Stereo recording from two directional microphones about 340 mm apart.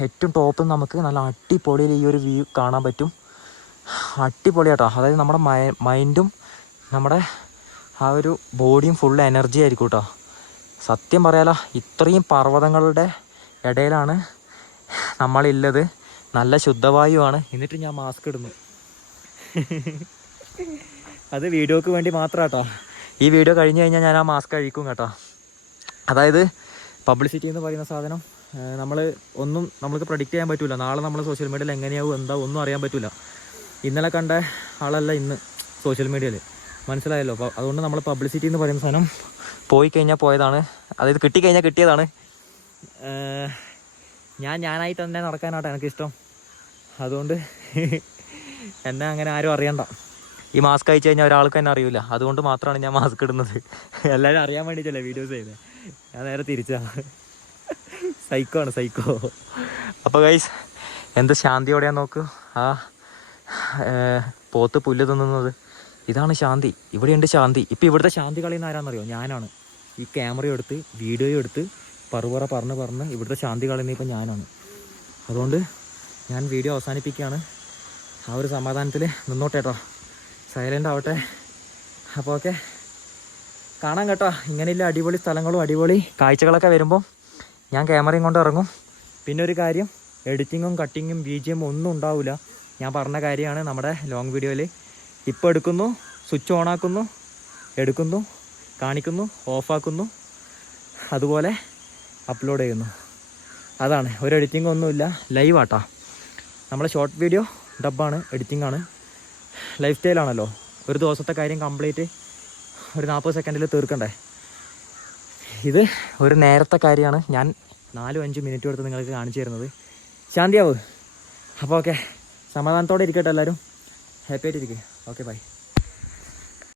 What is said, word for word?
ഏറ്റവും ടോപ്പിൽ നമുക്ക് നല്ല അടിപൊളിയിൽ ഈ ഒരു വ്യൂ കാണാൻ പറ്റും. അടിപൊളിയാട്ടോ. അതായത് നമ്മുടെ മൈൻഡും നമ്മുടെ ആ ഒരു ബോഡിയും ഫുൾ എനർജി ആയിരിക്കും കേട്ടോ. സത്യം പറയാലോ, ഇത്രയും പർവ്വതങ്ങളുടെ ഇടയിലാണ് നമ്മളുള്ളത്. നല്ല ശുദ്ധവായുവാണ്. എന്നിട്ട് ഞാൻ മാസ്ക് ഇടുന്നു. അത് വീഡിയോക്ക് വേണ്ടി മാത്രം കേട്ടോ. ഈ വീഡിയോ കഴിഞ്ഞ് കഴിഞ്ഞാൽ ഞാൻ ആ മാസ്ക് അഴിക്കും കേട്ടോ. അതായത് പബ്ലിസിറ്റി എന്ന് പറയുന്ന സാധനം നമ്മൾ ഒന്നും നമ്മൾക്ക് പ്രഡിക്റ്റ് ചെയ്യാൻ പറ്റില്ല. നാളെ നമ്മൾ സോഷ്യൽ മീഡിയയിൽ എങ്ങനെയാവും എന്താ ഒന്നും അറിയാൻ പറ്റില്ല. ഇന്നലെ കണ്ട ആളല്ല ഇന്ന് സോഷ്യൽ മീഡിയയിൽ, മനസ്സിലായല്ലോ. അപ്പോൾ അതുകൊണ്ട് നമ്മൾ പബ്ലിസിറ്റി എന്ന് പറയുന്ന സാധനം പോയി കഴിഞ്ഞാൽ പോയതാണ്. അതായത് കിട്ടിക്കഴിഞ്ഞാൽ കിട്ടിയതാണ്. ഞാൻ ഞാനായി തന്നെ നടക്കാനാട്ടോ എനിക്കിഷ്ടം. അതുകൊണ്ട് എന്നെ അങ്ങനെ ആരും അറിയണ്ട. ഈ മാസ്ക് അയച്ചു കഴിഞ്ഞാൽ ഒരാൾക്ക് തന്നെ അറിയില്ല. അതുകൊണ്ട് മാത്രമാണ് ഞാൻ മാസ്ക് ഇടുന്നത്. എല്ലാവരും അറിയാൻ വേണ്ടിയിട്ടല്ലേ വീഡിയോസ് ചെയ്തത്. ഞാൻ നേരെ തിരിച്ചാണ്. സൈക്കോ ആണ് സൈക്കോ. അപ്പോൾ ഗൈസ്, എന്ത് ശാന്തിയോടെയാണ് നോക്കൂ ആ പോത്ത് പുല്ല് തിന്നുന്നത്. ഇതാണ് ശാന്തി. ഇവിടെയുണ്ട് ശാന്തി. ഇപ്പം ഇവിടുത്തെ ശാന്തി കളയുന്ന ആരാന്നറിയോ? ഞാനാണ്. ഈ ക്യാമറയും എടുത്ത് വീഡിയോയും എടുത്ത് പറവറ പറഞ്ഞ് പറഞ്ഞ് ഇവിടുത്തെ ശാന്തി കളയുന്ന ഇപ്പം ഞാനാണ്. അതുകൊണ്ട് ഞാൻ വീഡിയോ അവസാനിപ്പിക്കുകയാണ്. ആ ഒരു സമാധാനത്തിൽ നിന്നോട്ടെ കേട്ടോ. സൈലൻ്റ് ആവട്ടെ. അപ്പോൾ ഓക്കെ, കാണാം കേട്ടോ. ഇങ്ങനെയുള്ള അടിപൊളി സ്ഥലങ്ങളും അടിപൊളി കാഴ്ചകളൊക്കെ വരുമ്പോൾ ഞാൻ ക്യാമറയും കൊണ്ട് ഇറങ്ങും. പിന്നെ ഒരു കാര്യം, എഡിറ്റിങ്ങും കട്ടിങ്ങും ബി ജി എം ഒന്നും ഉണ്ടാവില്ല. ഞാൻ പറഞ്ഞ കാര്യമാണ് നമ്മുടെ ലോങ് വീഡിയോയിൽ. ഇപ്പോൾ എടുക്കുന്നു, സ്വിച്ച് ഓണാക്കുന്നു, എടുക്കുന്നു, കാണിക്കുന്നു, ഓഫാക്കുന്നു, അതുപോലെ അപ്ലോഡ് ചെയ്യുന്നു. അതാണ്. ഒരു എഡിറ്റിംഗ് ഒന്നുമില്ല. ലൈവ് ആട്ടാ. നമ്മളെ ഷോർട്ട് വീഡിയോ ഡബ്ബാണ്, എഡിറ്റിംഗ് ആണ്. ലൈഫ് സ്റ്റൈലാണല്ലോ. ഒരു ദിവസത്തെ കാര്യം കംപ്ലീറ്റ് ഒരു നാൽപ്പത് സെക്കൻഡിൽ തീർക്കണ്ടേ. ഇത് ഒരു നേരത്തെ കാര്യമാണ്. ഞാൻ നാലും അഞ്ച് മിനിറ്റ് എടുത്ത് നിങ്ങൾക്ക് കാണിച്ചു തരുന്നത്. ശാന്തിയാവ്. അപ്പോൾ ഓക്കെ, സമാധാനത്തോടെ ഇരിക്കട്ടെ എല്ലാവരും. ഹാപ്പി ആയിട്ടിരിക്കുക. Okay, by.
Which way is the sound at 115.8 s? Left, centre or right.
Left.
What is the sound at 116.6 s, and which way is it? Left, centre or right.
Speech, left.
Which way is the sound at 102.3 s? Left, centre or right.
Centre.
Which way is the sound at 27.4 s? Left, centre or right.
Centre.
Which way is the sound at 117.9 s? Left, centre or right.
Centre.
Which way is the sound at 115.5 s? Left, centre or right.
Centre.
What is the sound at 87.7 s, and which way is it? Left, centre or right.
Speech, centre.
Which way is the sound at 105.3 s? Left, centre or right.
Left.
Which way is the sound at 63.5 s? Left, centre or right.
Centre.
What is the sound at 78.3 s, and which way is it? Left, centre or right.
Speech, centre.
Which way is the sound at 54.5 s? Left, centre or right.
Centre.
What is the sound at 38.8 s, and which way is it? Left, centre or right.
Speech, left.